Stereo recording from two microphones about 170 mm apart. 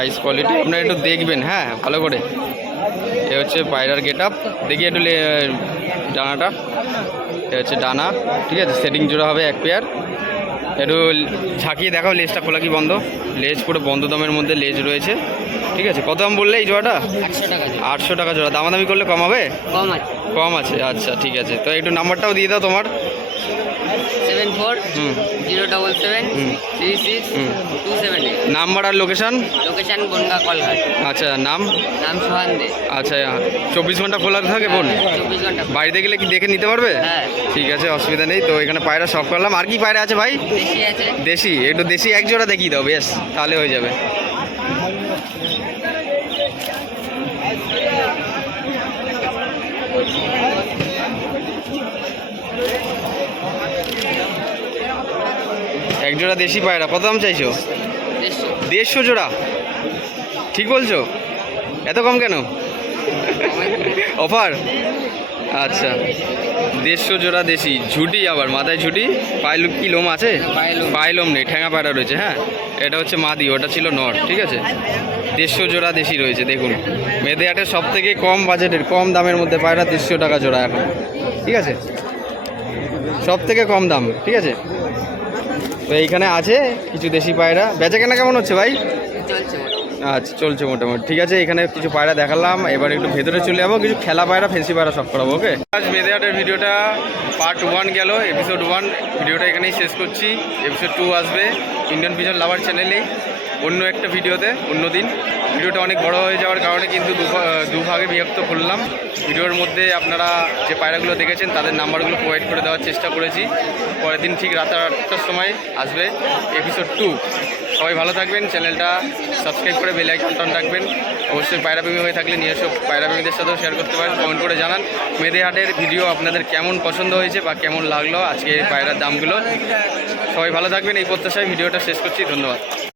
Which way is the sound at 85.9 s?
5° left (ahead or behind).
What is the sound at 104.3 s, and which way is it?
Speech, 10° left (ahead or behind).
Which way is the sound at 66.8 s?
5° left (ahead or behind).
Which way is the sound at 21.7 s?
5° left (ahead or behind).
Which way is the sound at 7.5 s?
5° left (ahead or behind).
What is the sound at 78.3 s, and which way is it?
A man's voice, 5° left (ahead or behind).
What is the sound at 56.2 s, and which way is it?
Speech, 10° left (ahead or behind).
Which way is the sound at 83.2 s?
5° left (ahead or behind).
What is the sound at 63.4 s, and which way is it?
Speech, centre (ahead or behind).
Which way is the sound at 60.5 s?
10° left (ahead or behind).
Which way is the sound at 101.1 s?
10° left (ahead or behind).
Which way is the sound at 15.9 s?
5° left (ahead or behind).